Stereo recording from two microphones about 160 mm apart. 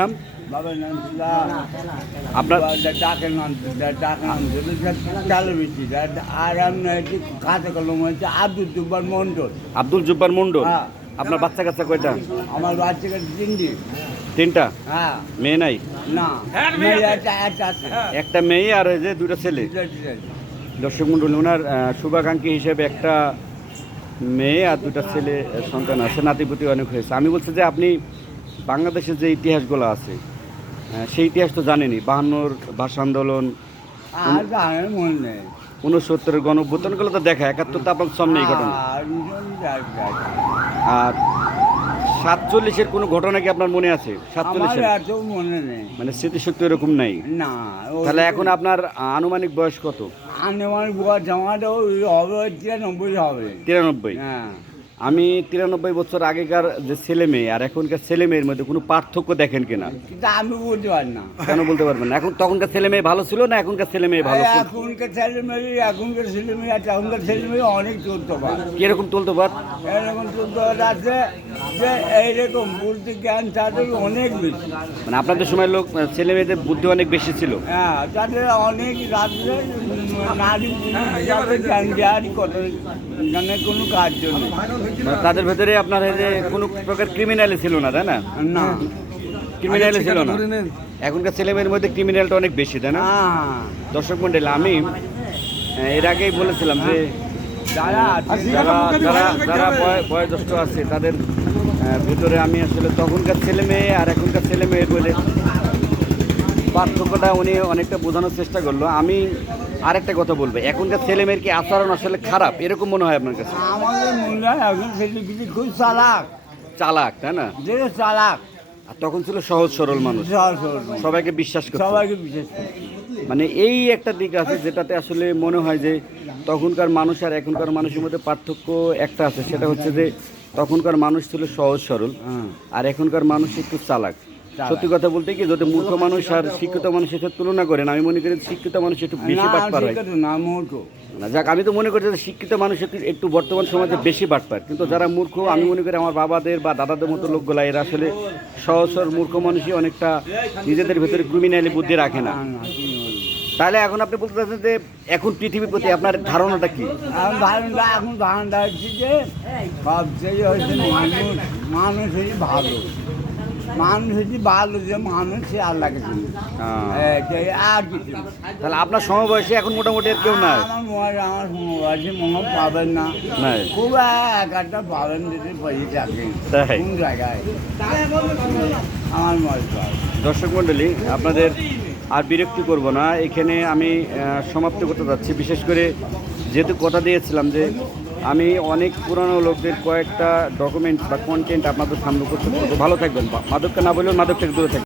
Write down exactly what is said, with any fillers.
আপনার ডাকের নাম ডাক নাম চালু বেশি আর আমি খাতে কলম হয়েছে আব্দুল জব্বার মন্ডল। আব্দুল জব্বার মন্ডল। আপনার বাচ্চা কাচ্চা কয়টা? আমার বাচ্চা কাচ্চা তিনটি। তিনটা? হ্যাঁ। মেয়ে নাই? না, একটা মেয়ে আর ওই যে দুইটা ছেলে। দর্শক মন্ডল, ওনার শুভাকাঙ্ক্ষী হিসেবে একটা মেয়ে আর দুটা ছেলে সন্তান আছে, নাতিপুতি অনেক হয়েছে। আমি বলছি যে আপনি বাংলাদেশের যে ইতিহাসগুলো আছে সেই ইতিহাস তো জানেনি, বাহান্নর ভাষা আন্দোলন, উনসত্তরের গণ অভ্যুত্থানগুলো তো দেখা, একাত্তর তো আপনার সামনে এই ঘটনা, আর সাতচল্লিশের কোনো ঘটনা কি আপনার মনে আছে? সাতচল্লিশের মনে নেই, মানে স্মৃতিশক্তি এরকম নাই না। তাহলে এখন আপনার আনুমানিক বয়স কত? আনুমানিক বয়স জামাটা হবে তিরানব্বই হবে। তিরানব্বই? হ্যাঁ। আমি তিরানব্বই বছর আগেকার যে ছেলে মেয়ে আর এখনকার ছেলে মেয়ের মধ্যে কোনো পার্থক্য দেখেন কিনা? আমি বলতে পারি না। কেন বলতে পারবেন না? এখন তখনকার ছেলে মেয়ে ভালো ছিল না এখনকার ছেলে মেয়ে ভালো? এখনকার ছেলে মেয়ে এখনকার ছেলে মেয়ে আছে, এখনকার ছেলে মেয়ে অনেক চলতে পারে। কিরকম চলতে পার? এরকম চলতে পারে আছে যে এইরকম বুদ্ধি জ্ঞান তাদের অনেক বেশি। মানে আপনাদের সময় লোক ছেলে মেয়েদের বুদ্ধি অনেক বেশি ছিল। হ্যাঁ, তাদের অনেক রাত্রে নারী জ্ঞান দেওয়ারই কথা, মানে কোনো কার্য নেই। তাদের ভেতরে আপনার এই যে কোনো প্রকার ক্রিমিনালি ছিল না, তাই না? না, ক্রিমিনালি ছিল না। এখনকার ছেলেমেয়ের মধ্যে ক্রিমিনালটা অনেক বেশি, তাই না? দর্শক মন্ডলী, আমি এর আগেই বলেছিলাম যে যারা যারা যারা বয়োজ্যেষ্ঠ আছে তাদের ভেতরে আমি আসলে তখনকার ছেলে মেয়ে আর এখনকার ছেলে মেয়ের মধ্যে পার্থক্যটা উনি অনেকটা বোঝানোর চেষ্টা করলো। আমি আরেকটা কথা বলবো, এখনকার ছেলে মেয়ের কি আচরণ আসলে খারাপ এরকম মনে হয় আপনার কাছে? আমাদের মনে হয় এখন ছেলে খুব চালাক। চালাক, তাই না? যে চালাক। আর তখন ছিল সহজ সরল মানুষ, সবাইকে বিশ্বাস করত, সবাইকে বিশ্বাস করত। মানে এই একটা দিক আছে যেটাতে আসলে মনে হয় যে তখনকার মানুষ আর এখনকার মানুষের মধ্যে পার্থক্য একটা আছে, সেটা হচ্ছে যে তখনকার মানুষ ছিল সহজ সরল আর এখনকার মানুষ একটু চালাক। সত্যি কথা বলতে কি, যদি মূর্খ মানুষ আর শিক্ষিত মানুষের সাথে তুলনা করেন, আমি মনে করি শিক্ষিত মানুষ একটু বেশি বাটপার হয় না। যাক, আমি তো মনে করি যে শিক্ষিত মানুষ একটু বর্তমান সমাজে বেশি বাটপার, কিন্তু যারা মূর্খ, আমি মনে করি আমার বাবাদের বা দাদাদের মতো লোকগুলা এরা আসলে সহজ সরল মূর্খ মানুষই অনেকটা নিজেদের ভেতরে ক্রিমিনালি বুদ্ধি রাখে না। তাহলে এখন আপনি বলতে চাচ্ছেন যে এখন পৃথিবীর প্রতি আপনার ধারণাটা কি? ধারণা এখন ধারণাটা হচ্ছে যে সবচেয়ে হচ্ছে মানুষ মানুষ হচ্ছে ভালো, মানুষ হচ্ছে ভালো, যে মানুষ সে আল্লাহকে চিনি আর কিছু। তাহলে আপনার সমবয়সী এখন মোটামুটি আর কেউ নাই? আমার আমার সমবয়সী মনে পাবেন না, খুব এক একটা পাবেন যদি পয়সা থাকে কোন জায়গায় আমার মনে। দর্শক মণ্ডলী, আপনাদের আর বিরক্তি করব না, এখানে আমি সমাপ্তি করতে যাচ্ছি। বিশেষ করে যেহেতু কথা দিয়েছিলাম যে আমি অনেক পুরানো লোকদের কয়েকটা ডকুমেন্ট বা কন্টেন্ট আপনাদের সামনে করতে পারবো। ভালো থাকবেন, মাদকটা না বললেও মাদক থেকে দূরে থাকবেন।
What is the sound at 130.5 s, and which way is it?
Speech, 10° left (ahead or behind).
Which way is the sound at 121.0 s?
10° left (ahead or behind).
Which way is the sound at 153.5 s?
10° left (ahead or behind).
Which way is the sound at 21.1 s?
10° left (ahead or behind).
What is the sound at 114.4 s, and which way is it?
Speech, 15° left (ahead or behind).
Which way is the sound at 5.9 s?
20° left (ahead or behind).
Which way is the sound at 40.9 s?
5° left (ahead or behind).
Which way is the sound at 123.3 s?
10° left (ahead or behind).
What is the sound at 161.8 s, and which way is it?
Speech, 25° left (ahead or behind).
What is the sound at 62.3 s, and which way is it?
A man's voice, 15° left (ahead or behind).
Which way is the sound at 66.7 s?
20° left (ahead or behind).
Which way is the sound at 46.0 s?
10° left (ahead or behind).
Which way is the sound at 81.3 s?
10° left (ahead or behind).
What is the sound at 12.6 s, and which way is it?
Speech, 20° left (ahead or behind).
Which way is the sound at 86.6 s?
10° left (ahead or behind).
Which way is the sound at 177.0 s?
20° left (ahead or behind).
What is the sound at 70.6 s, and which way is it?
A man's voice, 20° left (ahead or behind).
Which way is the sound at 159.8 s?
20° left (ahead or behind).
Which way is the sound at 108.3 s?
10° left (ahead or behind).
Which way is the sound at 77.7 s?
20° left (ahead or behind).